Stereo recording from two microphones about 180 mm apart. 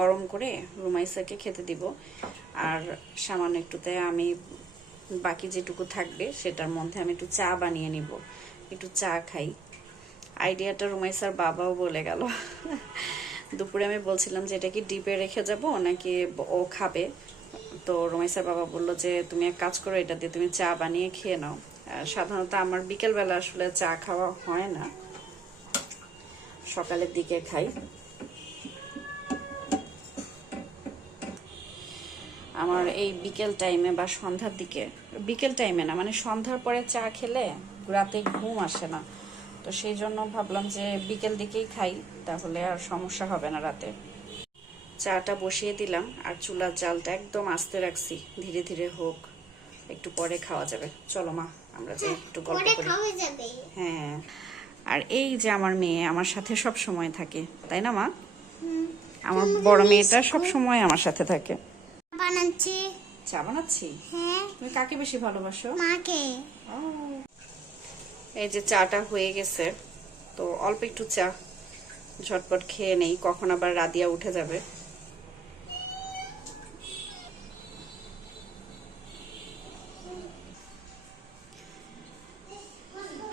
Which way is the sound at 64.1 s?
15° left (ahead or behind).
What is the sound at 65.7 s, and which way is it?
A child's voice, 5° left (ahead or behind).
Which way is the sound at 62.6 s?
10° left (ahead or behind).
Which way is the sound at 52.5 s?
45° left (ahead or behind).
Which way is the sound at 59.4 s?
25° left (ahead or behind).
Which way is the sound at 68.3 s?
Centre (ahead or behind).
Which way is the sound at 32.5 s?
Centre (ahead or behind).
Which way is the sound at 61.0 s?
10° left (ahead or behind).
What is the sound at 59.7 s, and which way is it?
A woman's voice, 5° left (ahead or behind).